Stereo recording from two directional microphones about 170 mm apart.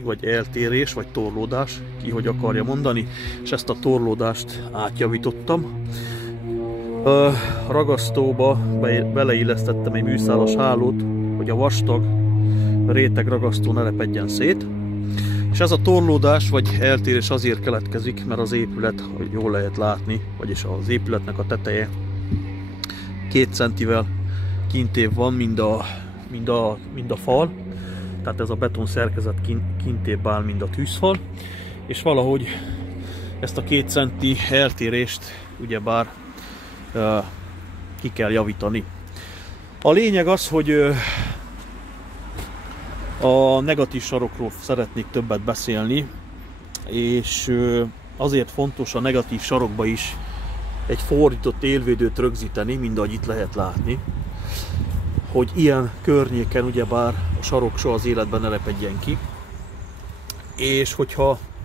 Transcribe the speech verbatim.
vagy eltérés, vagy torlódás, ki hogy akarja mondani, és ezt a torlódást átjavítottam. A ragasztóba beleillesztettem egy műszálas hálót, hogy a vastag réteg ragasztó ne lepedjen szét. És ez a torlódás vagy eltérés azért keletkezik, mert az épület, hogy jól lehet látni, vagyis az épületnek a teteje két centivel kintébb van, mind a, mind a, mind a fal. Tehát ez a beton szerkezet kintébb áll, mint a tűzfal. És valahogy ezt a két centi eltérést ugyebár uh, ki kell javítani. A lényeg az, hogy uh, a negatív sarokról szeretnék többet beszélni, és uh, azért fontos a negatív sarokba is egy fordított élvédőt rögzíteni, mind ahogy itt lehet látni, hogy ilyen környéken ugyebár a sarok soha az életben ne lepedjen ki. És hogyha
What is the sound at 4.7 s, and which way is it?
Speech, 25° left (ahead or behind).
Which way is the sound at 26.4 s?
15° left (ahead or behind).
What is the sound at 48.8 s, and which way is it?
Speech, 5° right (ahead or behind).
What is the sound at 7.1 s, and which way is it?
Speech, 20° left (ahead or behind).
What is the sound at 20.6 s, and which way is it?
Speech, 5° left (ahead or behind).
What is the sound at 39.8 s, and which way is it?
A man's voice, 10° right (ahead or behind).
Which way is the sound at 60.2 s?
15° right (ahead or behind).